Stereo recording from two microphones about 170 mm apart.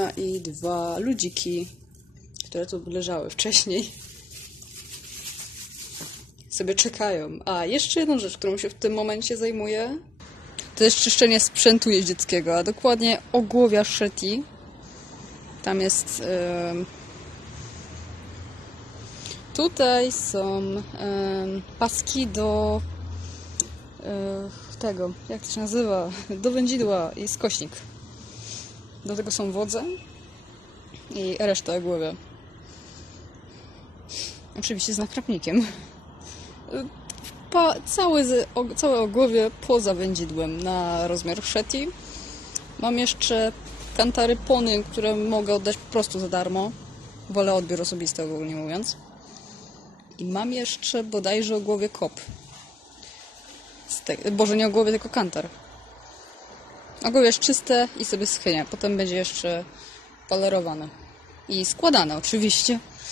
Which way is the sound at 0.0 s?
10° left (ahead or behind).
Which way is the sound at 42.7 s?
15° left (ahead or behind).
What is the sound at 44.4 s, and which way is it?
Speech, 20° left (ahead or behind).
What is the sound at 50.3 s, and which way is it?
Speech, 10° left (ahead or behind).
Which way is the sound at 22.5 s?
20° left (ahead or behind).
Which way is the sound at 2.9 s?
10° left (ahead or behind).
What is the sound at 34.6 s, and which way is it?
A woman's voice, centre (ahead or behind).